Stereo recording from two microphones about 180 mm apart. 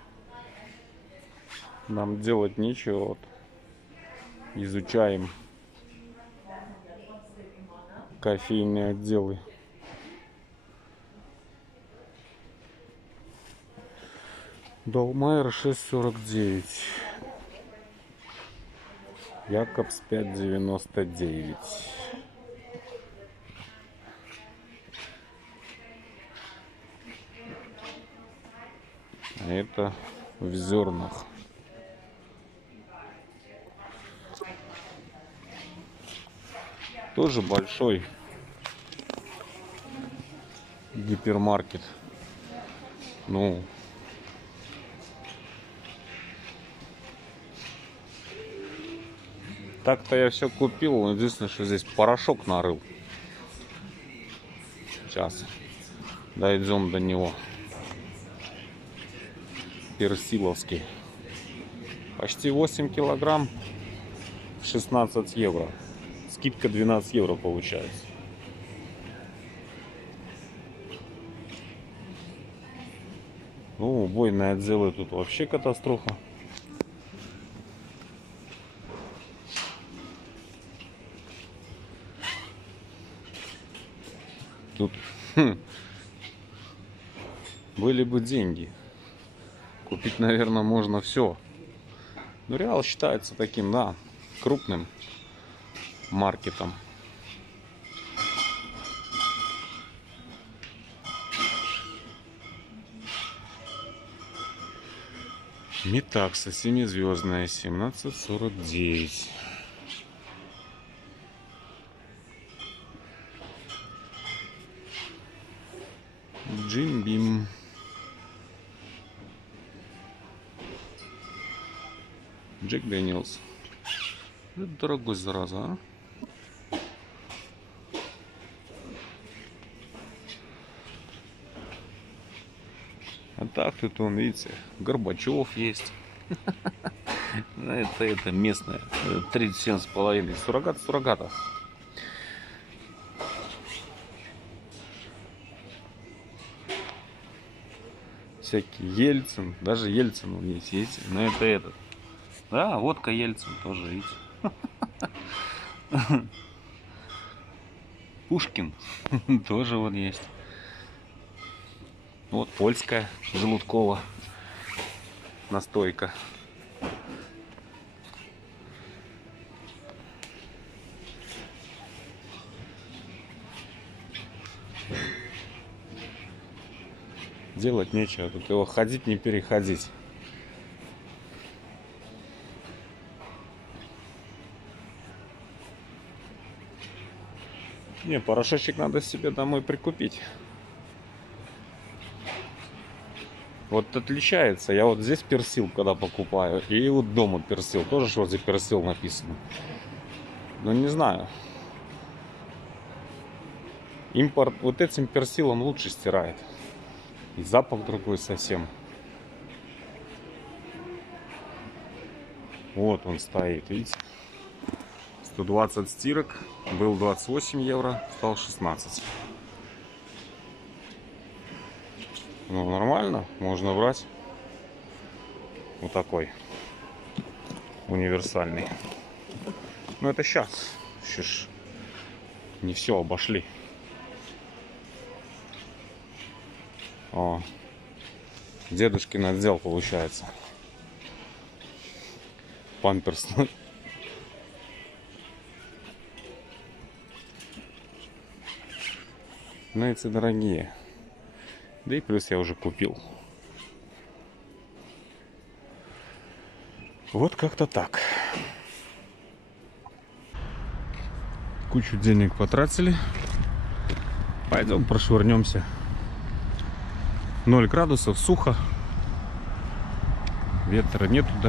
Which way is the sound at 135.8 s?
10° left (ahead or behind).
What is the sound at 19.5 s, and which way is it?
Speech, 10° left (ahead or behind).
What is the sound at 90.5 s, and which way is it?
Speech, 5° left (ahead or behind).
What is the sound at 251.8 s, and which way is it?
Speech, 15° left (ahead or behind).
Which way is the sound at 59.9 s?
10° left (ahead or behind).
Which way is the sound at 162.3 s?
10° left (ahead or behind).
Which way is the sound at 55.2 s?
10° left (ahead or behind).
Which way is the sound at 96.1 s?
5° left (ahead or behind).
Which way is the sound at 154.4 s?
10° left (ahead or behind).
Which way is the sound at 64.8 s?
15° left (ahead or behind).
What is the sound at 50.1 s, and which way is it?
Speech, 5° left (ahead or behind).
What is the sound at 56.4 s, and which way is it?
Speech, 5° left (ahead or behind).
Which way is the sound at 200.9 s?
20° left (ahead or behind).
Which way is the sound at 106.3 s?
45° left (ahead or behind).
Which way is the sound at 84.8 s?
10° left (ahead or behind).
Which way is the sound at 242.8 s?
20° left (ahead or behind).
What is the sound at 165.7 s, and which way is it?
Speech, 10° left (ahead or behind).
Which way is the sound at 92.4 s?
15° left (ahead or behind).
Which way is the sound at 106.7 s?
20° left (ahead or behind).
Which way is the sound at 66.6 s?
20° left (ahead or behind).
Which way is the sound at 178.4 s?
10° left (ahead or behind).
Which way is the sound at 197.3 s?
5° left (ahead or behind).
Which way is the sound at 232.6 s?
20° left (ahead or behind).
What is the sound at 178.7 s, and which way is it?
Speech, 25° left (ahead or behind).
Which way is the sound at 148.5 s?
25° left (ahead or behind).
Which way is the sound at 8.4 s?
25° left (ahead or behind).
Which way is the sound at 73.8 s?
15° left (ahead or behind).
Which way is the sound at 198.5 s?
20° left (ahead or behind).